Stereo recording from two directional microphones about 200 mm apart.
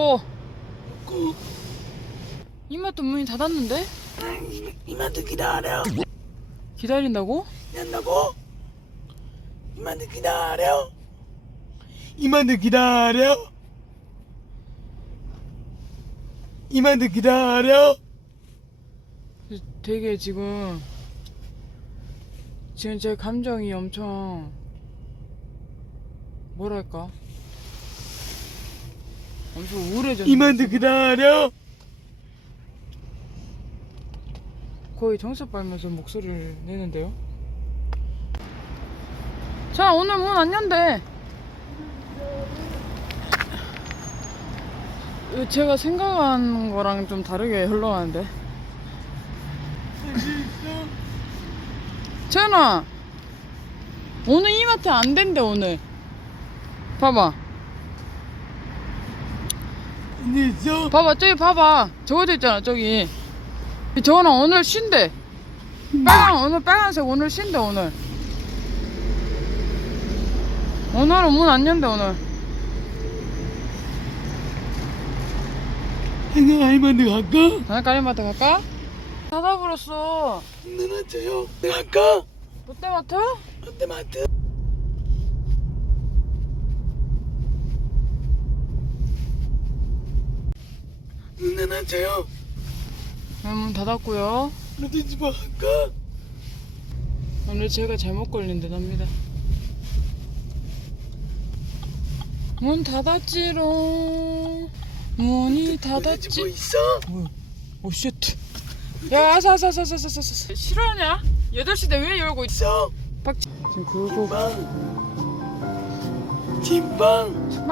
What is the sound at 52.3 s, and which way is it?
Speech, 20° right (ahead or behind).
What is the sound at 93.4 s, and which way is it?
Speech, 15° right (ahead or behind).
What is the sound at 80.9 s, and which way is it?
Speech, 10° right (ahead or behind).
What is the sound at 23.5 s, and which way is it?
Speech, 5° left (ahead or behind).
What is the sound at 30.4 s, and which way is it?
Speech, 15° right (ahead or behind).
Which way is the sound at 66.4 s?
15° right (ahead or behind).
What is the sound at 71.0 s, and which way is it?
Speech, 15° right (ahead or behind).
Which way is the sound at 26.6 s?
5° left (ahead or behind).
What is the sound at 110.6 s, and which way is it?
Speech, 10° right (ahead or behind).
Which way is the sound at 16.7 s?
10° left (ahead or behind).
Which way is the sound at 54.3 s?
30° right (ahead or behind).